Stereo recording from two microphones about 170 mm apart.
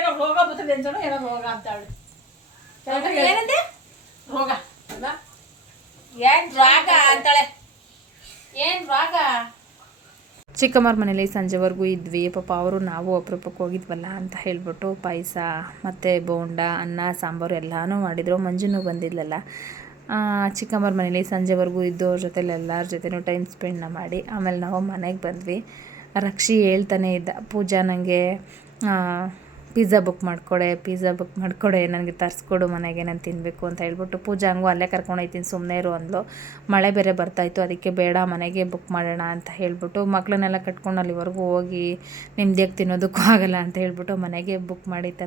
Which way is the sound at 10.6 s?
20° right (ahead or behind).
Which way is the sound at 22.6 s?
20° right (ahead or behind).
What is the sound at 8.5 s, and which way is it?
A woman's voice, 10° left (ahead or behind).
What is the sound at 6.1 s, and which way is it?
A woman's voice, 40° left (ahead or behind).